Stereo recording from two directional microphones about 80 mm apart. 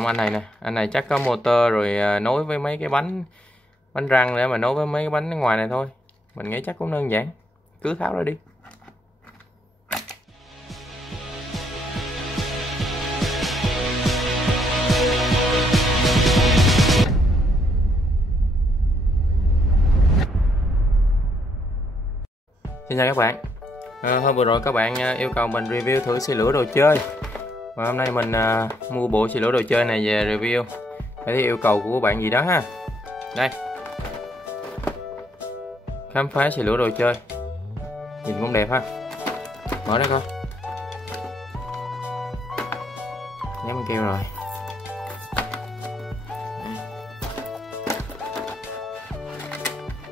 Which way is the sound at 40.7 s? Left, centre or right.
Centre.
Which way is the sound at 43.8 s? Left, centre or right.
Left.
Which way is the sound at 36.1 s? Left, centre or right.
Centre.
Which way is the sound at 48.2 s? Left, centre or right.
Centre.